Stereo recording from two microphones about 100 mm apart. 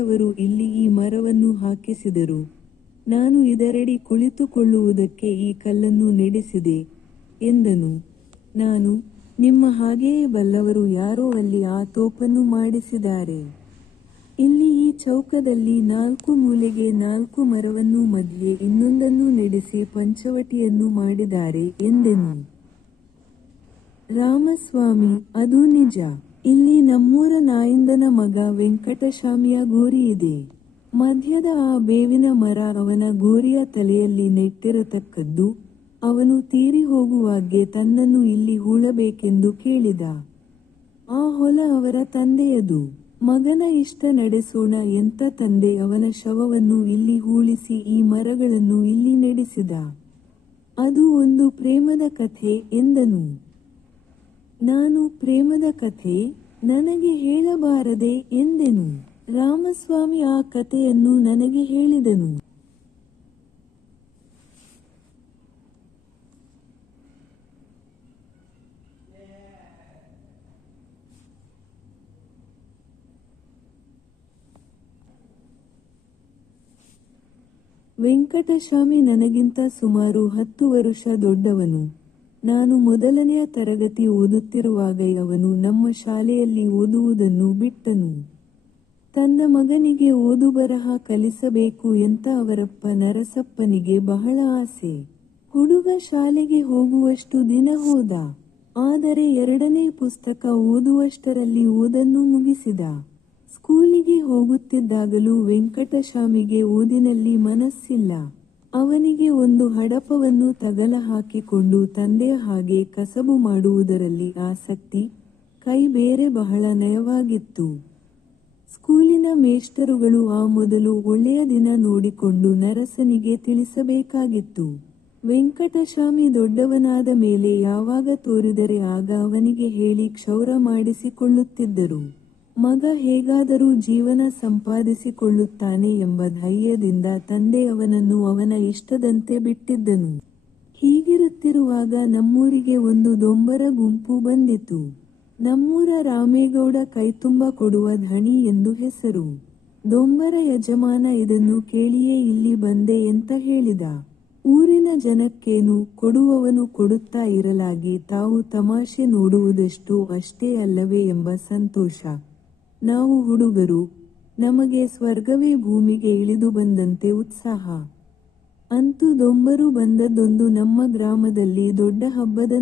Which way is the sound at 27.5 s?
45° left (ahead or behind).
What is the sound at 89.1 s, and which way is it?
A woman's voice, 45° left (ahead or behind).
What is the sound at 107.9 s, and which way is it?
A woman's voice, 40° left (ahead or behind).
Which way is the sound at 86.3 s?
40° left (ahead or behind).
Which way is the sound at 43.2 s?
45° left (ahead or behind).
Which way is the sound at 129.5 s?
40° left (ahead or behind).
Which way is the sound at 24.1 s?
55° left (ahead or behind).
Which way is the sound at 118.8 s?
40° left (ahead or behind).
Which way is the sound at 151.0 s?
40° left (ahead or behind).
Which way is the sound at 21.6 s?
50° left (ahead or behind).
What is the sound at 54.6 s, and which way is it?
A woman's voice, 45° left (ahead or behind).